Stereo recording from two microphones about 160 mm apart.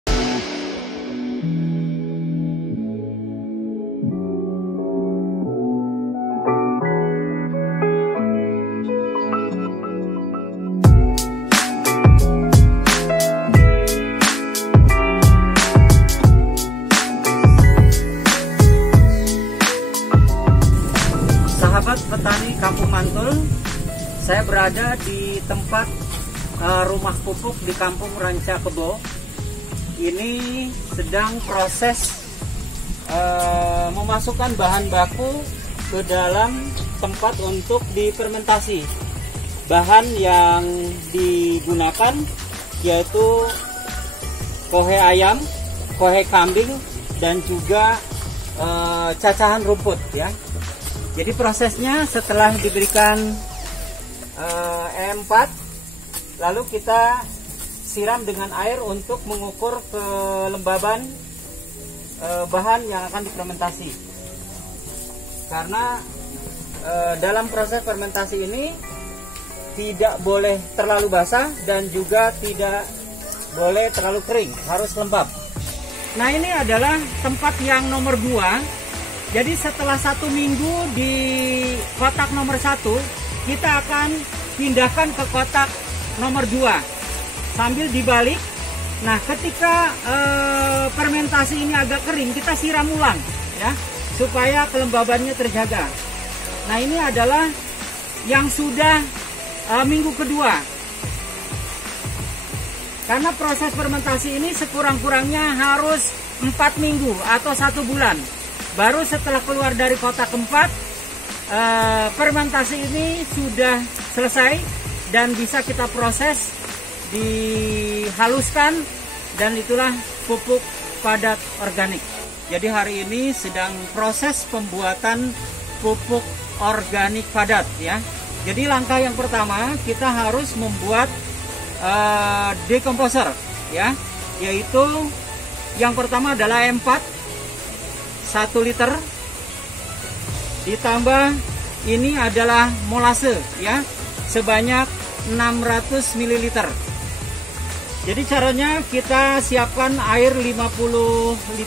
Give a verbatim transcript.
Sahabat petani Kampung Mantul, saya berada di tempat uh, rumah pupuk di Kampung Rancakebo. Ini sedang proses uh, memasukkan bahan baku ke dalam tempat untuk difermentasi. Bahan yang digunakan yaitu kohe ayam, kohe kambing, dan juga uh, cacahan rumput ya. Jadi prosesnya setelah diberikan uh, E empat, lalu kita siram dengan air untuk mengukur kelembaban uh, bahan yang akan difermentasi. Karena uh, dalam proses fermentasi ini tidak boleh terlalu basah dan juga tidak boleh terlalu kering, harus lembab. Nah, ini adalah tempat yang nomor dua. Jadi setelah satu minggu di kotak nomor satu, kita akan pindahkan ke kotak nomor dua sambil dibalik. Nah, ketika eh, fermentasi ini agak kering, kita siram ulang ya, supaya kelembabannya terjaga. Nah, ini adalah yang sudah eh, minggu kedua. Karena proses fermentasi ini sekurang-kurangnya harus empat minggu atau satu bulan. Baru setelah keluar dari kotak keempat, eh, fermentasi ini sudah selesai dan bisa kita proses, dihaluskan, dan itulah pupuk padat organik. Jadi hari ini sedang proses pembuatan pupuk organik padat ya. Jadi langkah yang pertama kita harus membuat eh, dekomposer ya, yaitu yang pertama adalah E empat satu liter, ditambah ini adalah molase ya, sebanyak enam ratus mililiter. Jadi caranya kita siapkan air lima puluh liter.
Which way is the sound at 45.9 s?
30° left (ahead or behind).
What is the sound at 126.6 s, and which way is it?
Speech, centre (ahead or behind).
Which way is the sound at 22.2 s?
Centre (ahead or behind).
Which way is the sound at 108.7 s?
10° left (ahead or behind).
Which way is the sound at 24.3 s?
15° left (ahead or behind).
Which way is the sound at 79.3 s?
10° left (ahead or behind).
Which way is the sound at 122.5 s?
Centre (ahead or behind).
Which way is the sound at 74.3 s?
20° left (ahead or behind).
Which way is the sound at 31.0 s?
15° left (ahead or behind).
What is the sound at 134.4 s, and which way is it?
Speech, centre (ahead or behind).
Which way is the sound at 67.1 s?
20° left (ahead or behind).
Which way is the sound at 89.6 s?
10° left (ahead or behind).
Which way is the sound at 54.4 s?
15° left (ahead or behind).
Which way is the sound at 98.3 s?
10° left (ahead or behind).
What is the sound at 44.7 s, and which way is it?
Speech, 50° left (ahead or behind).